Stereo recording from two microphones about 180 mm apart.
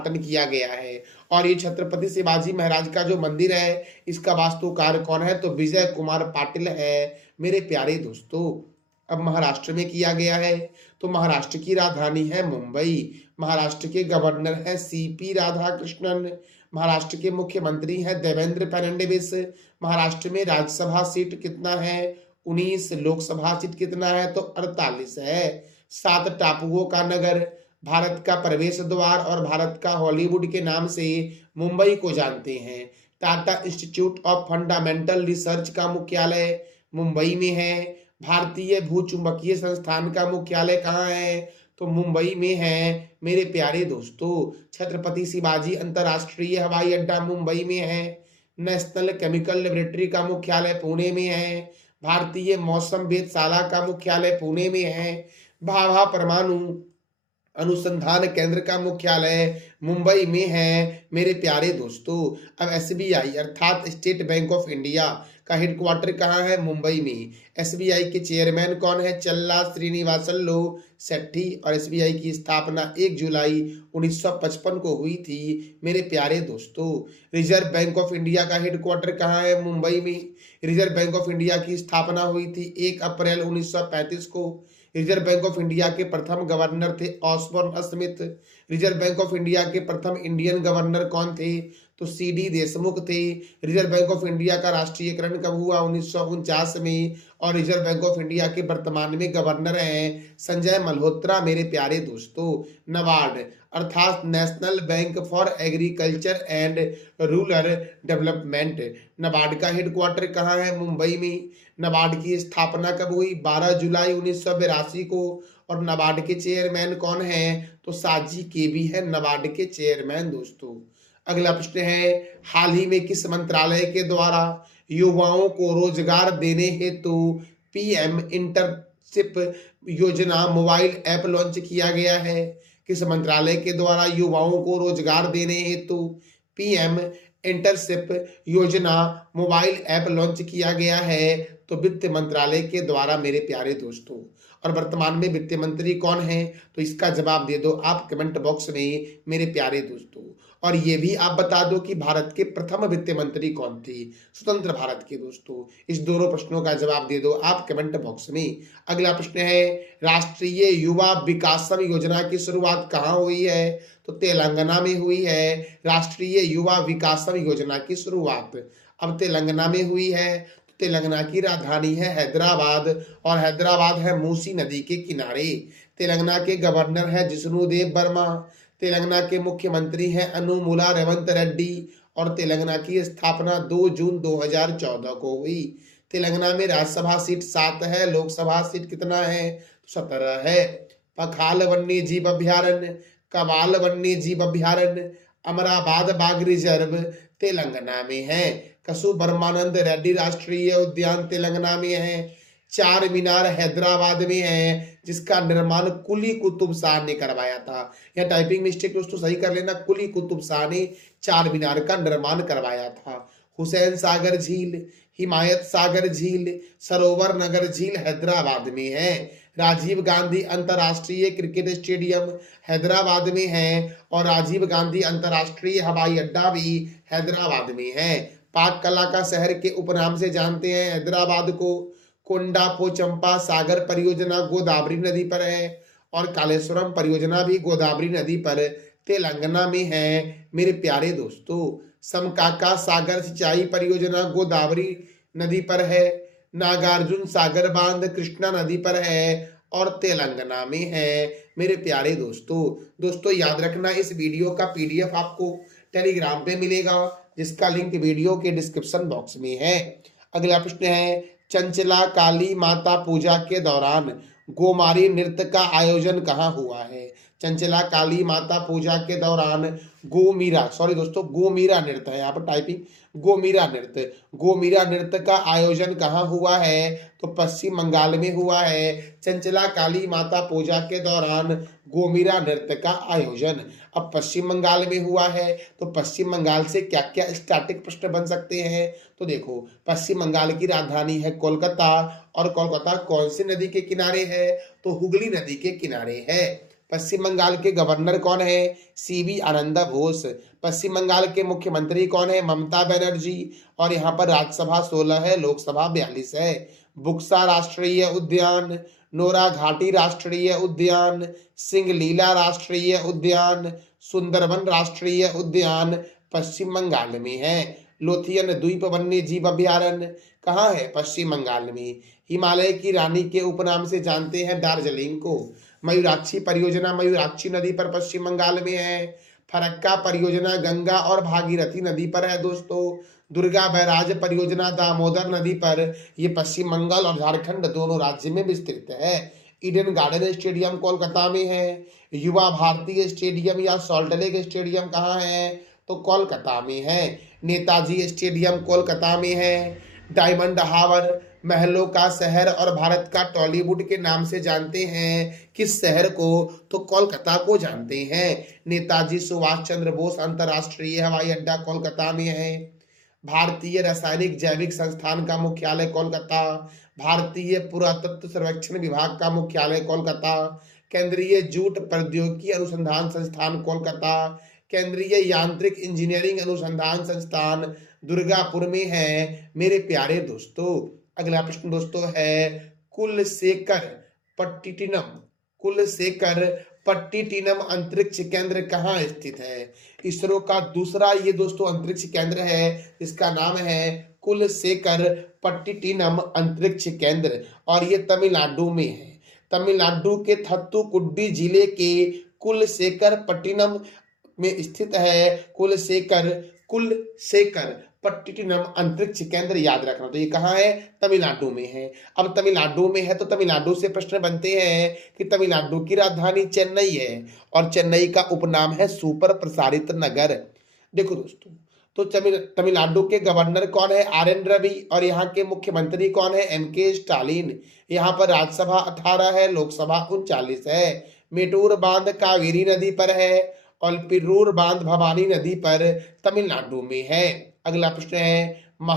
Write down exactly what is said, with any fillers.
किया गया है। और ये छत्रपति शिवाजी महाराज का जो मंदिर है इसका वास्तुकार कौन है? तो विजय कुमार पाटिल है मेरे प्यारे दोस्तों। अब महाराष्ट्र में किया गया है तो महाराष्ट्र की राजधानी है मुंबई। महाराष्ट्र के गवर्नर है सी पी राधाकृष्णन। महाराष्ट्र के मुख्यमंत्री हैं देवेंद्र फडणवीस। महाराष्ट्र में राज्यसभा सीट कितना है? उन्नीस। लोकसभा सीट कितना है? तो अड़तालीस है। सात टापुओं का नगर, भारत का प्रवेश द्वार और भारत का हॉलीवुड के नाम से मुंबई को जानते हैं। Tata institute of fundamental research का मुख्यालय मुंबई में है। भारतीय भूचुंबकीय संस्थान का मुख्यालय कहाँ है? तो मुंबई में है मेरे प्यारे दोस्तों। छत्रपति शिवाजी अंतरराष्ट्रीय हवाई अड्डा मुंबई में है। नेशनल केमिकल लेबोरेटरी का मुख्यालय पुणे में है। भारतीय मौसम वेधशाला का मुख्यालय पुणे में है। भाभा परमाणु अनुसंधान केंद्र का मुख्यालय मुंबई में है मेरे प्यारे दोस्तों। अब एस बी आई अर्थात स्टेट बैंक ऑफ इंडिया का हेडक्वार्टर कहाँ है? मुंबई में। एस बी आई के चेयरमैन कौन है? चल्ला श्रीनिवासल्लो शेट्टी। और एस बी आई की स्थापना एक जुलाई उन्नीस सौ पचपन को हुई थी मेरे प्यारे दोस्तों। रिजर्व बैंक ऑफ इंडिया का हेडक्वार्टर कहाँ है? मुंबई में। रिजर्व बैंक ऑफ इंडिया की स्थापना हुई थी एक अप्रैल उन्नीस सौ पैंतीस को। रिजर्व बैंक ऑफ इंडिया के प्रथम गवर्नर थे Osborne Smith. Reserve bank of India के प्रथम इंडियन गवर्नर कौन थे? तो सी डी देशमुख थे। रिजर्व बैंक ऑफ इंडिया का राष्ट्रीयकरण कब हुआ? उन्नीस सौ उनचास में। और रिजर्व बैंक ऑफ इंडिया के वर्तमान में गवर्नर हैं संजय मल्होत्रा मेरे प्यारे दोस्तों। नबार्ड अर्थात national bank for agriculture and rural development, NABARD का हेडक्वार्टर कहाँ है? मुंबई में। नबार्ड की स्थापना कब हुई? बारह जुलाई उन्नीस सौ बिरासी को। और नबार्ड के चेयरमैन कौन है? तो साजी केबी है नबार्ड के चेयरमैन दोस्तों। अगला प्रश्न है, हाल ही में किस मंत्रालय के द्वारा युवाओं को रोजगार देने हेतु पीएम इंटर्नशिप योजना मोबाइल ऐप लॉन्च किया गया है? किस मंत्रालय के द्वारा युवाओं को रोजगार देने हेतु पीएम इंटर्नशिप योजना मोबाइल ऐप लॉन्च किया गया है? तो वित्त मंत्रालय के द्वारा मेरे प्यारे दोस्तों। और वर्तमान में वित्त मंत्री कौन है? तो इसका जवाब दे दो आप कमेंट बॉक्स में मेरे प्यारे दोस्तों। और ये भी आप बता दो कि भारत के प्रथम वित्त मंत्री कौन थे स्वतंत्र भारत के दोस्तों। इस दोनों प्रश्नों का जवाब दे दो आप कमेंट बॉक्स में। अगला प्रश्न है, राष्ट्रीय युवा विकासम योजना की शुरुआत कहाँ हुई है? तो तेलंगाना में हुई है राष्ट्रीय युवा विकासम योजना की शुरुआत। अब तेलंगाना में हुई है तो तेलंगाना की राजधानी है हैदराबाद और हैदराबाद है मूसी नदी के किनारे। तेलंगाना के गवर्नर है जिष्णुदेव वर्मा। तेलंगाना के मुख्यमंत्री हैं अनुमुला रेवंत रेड्डी और तेलंगाना की स्थापना दो जून दो हज़ार चौदह को हुई। तेलंगाना में राज्यसभा सीट सात है, लोकसभा सीट कितना है? सत्रह है। पखाल वन्य जीव अभ्यारण्य, कवाल वन्य जीव अभ्यारण्य, अमराबाद बाघ रिजर्व तेलंगाना में है। कसु ब्रह्मानंद रेड्डी राष्ट्रीय उद्यान तेलंगाना में है। चार मीनार हैदराबाद में है जिसका निर्माण कुली कुतुब शाह ने करवाया था। यह टाइपिंग मिस्टेक दोस्तों सही कर लेना, कुली कुतुब शाह ने चार मीनार का निर्माण करवाया था। हुसैन सागर झील, हिमायत सागर झील, सरोवर नगर झील हैदराबाद में है। राजीव गांधी अंतर्राष्ट्रीय क्रिकेट स्टेडियम हैदराबाद में है और राजीव गांधी अंतर्राष्ट्रीय हवाई अड्डा भी हैदराबाद में है। पाक कला का शहर के उपनाम से जानते हैं हैदराबाद को। कोंडा पोचंपा सागर परियोजना गोदावरी नदी पर है। और कालेश्वरम परियोजना भी गोदावरी नदी पर तेलंगाना में है। मेरे प्यारे दोस्तों, समकाका सागर सिंचाई परियोजना गोदावरी नदी पर है। नागार्जुन सागर बांध कृष्णा नदी पर है और तेलंगाना में है। मेरे प्यारे दोस्तों दोस्तों याद रखना, इस वीडियो का पीडीएफ आपको टेलीग्राम पे मिलेगा, जिसका लिंक वीडियो के डिस्क्रिप्शन बॉक्स में है। अगला प्रश्न है, चंचला काली माता पूजा के दौरान गोमारी नृत्य का आयोजन कहाँ हुआ है? चंचला काली माता पूजा के दौरान गोमीरा सॉरी दोस्तों गोमीरा नृत्य है, यहाँ पर टाइपिंग गोमीरा नृत्य गोमीरा नृत्य का आयोजन कहाँ हुआ है? तो पश्चिम बंगाल में हुआ है। चंचला काली माता पूजा के दौरान गोमीरा नृत्य का आयोजन अब पश्चिम बंगाल में हुआ है। तो पश्चिम बंगाल से क्या क्या स्टैटिक प्रश्न बन सकते हैं? तो देखो, पश्चिम बंगाल की राजधानी है कोलकाता, और कोलकाता कौन सी नदी के किनारे है? तो हुगली नदी के किनारे है। पश्चिम बंगाल के गवर्नर कौन है? सीवी आनंद बोस। पश्चिम बंगाल के मुख्यमंत्री कौन है? ममता बनर्जी। और यहाँ पर राज्यसभा सोलह है, लोकसभा बयालीस है। बुक्सा राष्ट्रीय उद्यान, नोरा घाटी राष्ट्रीय उद्यान, सिंगलीला राष्ट्रीय उद्यान, सुंदरबन राष्ट्रीय उद्यान पश्चिम बंगाल में है। लोथियन द्वीप वन्य जीव अभ्यारण्य कहाँ है? पश्चिम बंगाल में। हिमालय की रानी के उपनाम से जानते हैं दार्जिलिंग को। मयूराक्षी परियोजना मयूराक्षी नदी पर पश्चिम बंगाल में है। फरक्का परियोजना गंगा और भागीरथी नदी पर है दोस्तों। दुर्गा बैराज परियोजना दामोदर नदी पर, ये पश्चिम बंगाल और झारखंड दोनों राज्य में विस्तृत है। ईडन गार्डन स्टेडियम कोलकाता में है। युवा भारतीय स्टेडियम या सॉल्ट लेक स्टेडियम कहाँ है? तो कोलकाता में है। नेताजी स्टेडियम कोलकाता में है। डायमंड हार्बर महलों का शहर और भारत का टॉलीवुड के नाम से जानते हैं किस शहर को? तो कोलकाता को जानते हैं। नेताजी सुभाष चंद्र बोस अंतरराष्ट्रीय हवाई अड्डा कोलकाता में है। भारतीय रासायनिक जैविक संस्थान का मुख्यालय कोलकाता। भारतीय पुरातत्व सर्वेक्षण विभाग का मुख्यालय कोलकाता। केंद्रीय जूट प्रौद्योगिकी अनुसंधान संस्थान कोलकाता। केंद्रीय यांत्रिक इंजीनियरिंग अनुसंधान संस्थान दुर्गापुर में है। मेरे प्यारे दोस्तों अगला प्रश्न दोस्तों है, कुलशेखर पट्टिनम कुलशेखर पट्टिनम अंतरिक्ष केंद्र कहाँ स्थित है? इसरो का दूसरा ये दोस्तों अंतरिक्ष केंद्र है, इसका नाम है कुलशेखर पट्टिनम अंतरिक्ष केंद्र, और ये तमिलनाडु में है। तमिलनाडु के थत्तुकुडी जिले के कुलशेखर पट्टिनम में स्थित है। कुलशेखर कुलशेखर पट्टिनम अंतरिक्ष केंद्र याद रखना। तो ये कहाँ है? तमिलनाडु में है। अब तमिलनाडु में है तो तमिलनाडु से प्रश्न बनते हैं कि तमिलनाडु की राजधानी चेन्नई है और चेन्नई का उपनाम है सुपर प्रसारित नगर। देखो दोस्तों, तो तमिलनाडु के गवर्नर कौन है? Are N Ravi. और यहाँ के मुख्यमंत्री कौन है? एम के स्टालिन। यहाँ पर राज्यसभा अठारह है, लोकसभा उनचालीस है। मेटूर बांध कावेरी नदी पर है और पिरूर बांध भवानी नदी पर तमिलनाडु में है। अगला प्रश्न है,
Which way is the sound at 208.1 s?
45° right (ahead or behind).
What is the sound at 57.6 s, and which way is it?
Speech, 45° right (ahead or behind).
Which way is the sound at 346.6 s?
35° right (ahead or behind).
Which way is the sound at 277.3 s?
35° right (ahead or behind).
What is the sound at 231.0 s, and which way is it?
A man's voice, 45° right (ahead or behind).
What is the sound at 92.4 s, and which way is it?
Speech, 45° right (ahead or behind).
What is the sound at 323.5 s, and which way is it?
A man's voice, 40° right (ahead or behind).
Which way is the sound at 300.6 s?
40° right (ahead or behind).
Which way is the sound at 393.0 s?
50° right (ahead or behind).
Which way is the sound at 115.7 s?
45° right (ahead or behind).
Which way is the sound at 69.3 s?
45° right (ahead or behind).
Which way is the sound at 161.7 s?
45° right (ahead or behind).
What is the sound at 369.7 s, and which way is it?
A man's voice, 45° right (ahead or behind).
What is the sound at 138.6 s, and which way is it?
Speech, 45° right (ahead or behind).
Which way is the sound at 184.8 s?
45° right (ahead or behind).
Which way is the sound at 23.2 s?
45° right (ahead or behind).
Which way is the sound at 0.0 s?
45° right (ahead or behind).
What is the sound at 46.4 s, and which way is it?
Speech, 45° right (ahead or behind).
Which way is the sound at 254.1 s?
60° right (ahead or behind).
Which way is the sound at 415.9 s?
40° right (ahead or behind).